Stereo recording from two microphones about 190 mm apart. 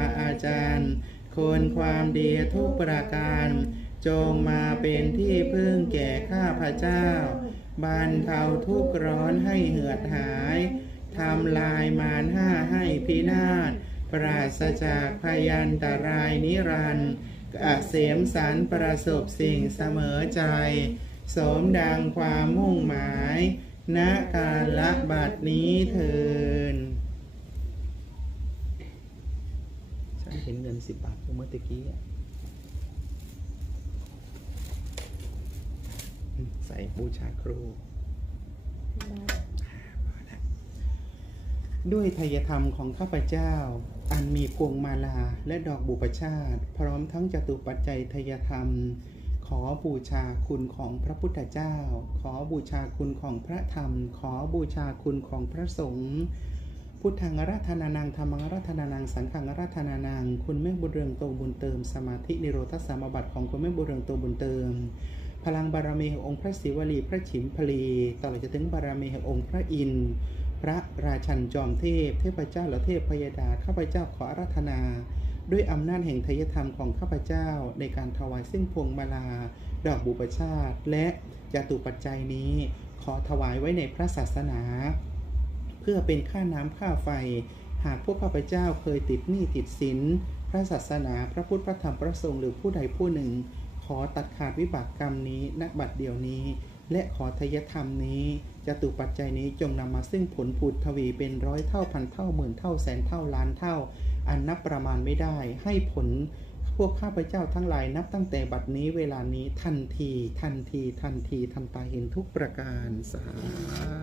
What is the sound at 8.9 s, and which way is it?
Mantra, 15° left (ahead or behind).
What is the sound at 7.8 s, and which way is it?
Music, 20° left (ahead or behind).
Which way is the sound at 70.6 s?
20° left (ahead or behind).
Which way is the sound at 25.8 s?
15° left (ahead or behind).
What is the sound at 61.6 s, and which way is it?
Speech, 20° left (ahead or behind).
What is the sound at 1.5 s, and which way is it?
Music, 20° left (ahead or behind).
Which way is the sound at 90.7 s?
15° left (ahead or behind).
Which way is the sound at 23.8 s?
20° left (ahead or behind).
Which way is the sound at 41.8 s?
20° left (ahead or behind).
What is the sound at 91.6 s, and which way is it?
Speech, 15° left (ahead or behind).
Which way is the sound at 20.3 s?
20° left (ahead or behind).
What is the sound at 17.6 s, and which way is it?
Music, 20° left (ahead or behind).